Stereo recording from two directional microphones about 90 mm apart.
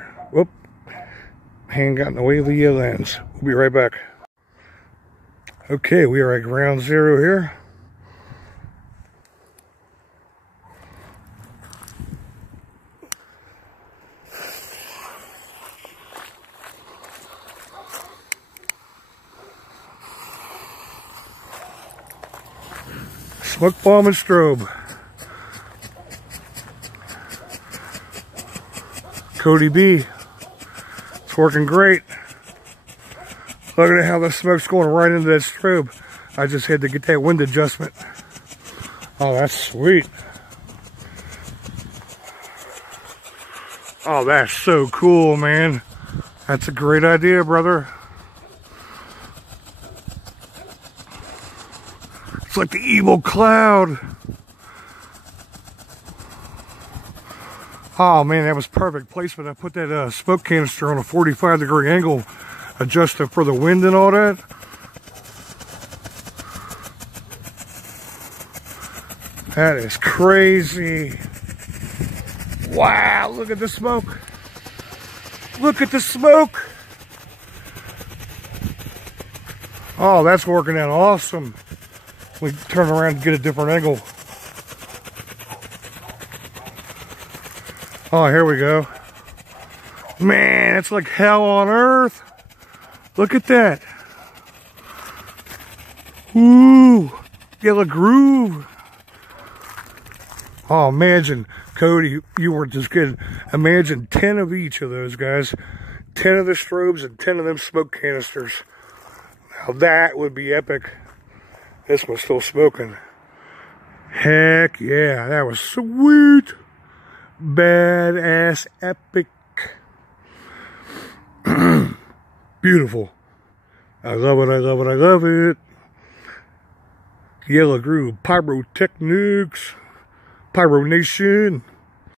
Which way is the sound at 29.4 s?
45° right (ahead or behind).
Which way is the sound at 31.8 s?
20° right (ahead or behind).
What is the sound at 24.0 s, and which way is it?
Speech, 35° right (ahead or behind).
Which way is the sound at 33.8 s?
15° right (ahead or behind).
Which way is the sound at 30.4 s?
35° left (ahead or behind).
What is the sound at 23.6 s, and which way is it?
Speech, 20° right (ahead or behind).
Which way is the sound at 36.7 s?
20° right (ahead or behind).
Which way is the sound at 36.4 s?
40° right (ahead or behind).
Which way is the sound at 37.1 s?
35° right (ahead or behind).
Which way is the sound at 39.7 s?
50° right (ahead or behind).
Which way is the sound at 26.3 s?
50° left (ahead or behind).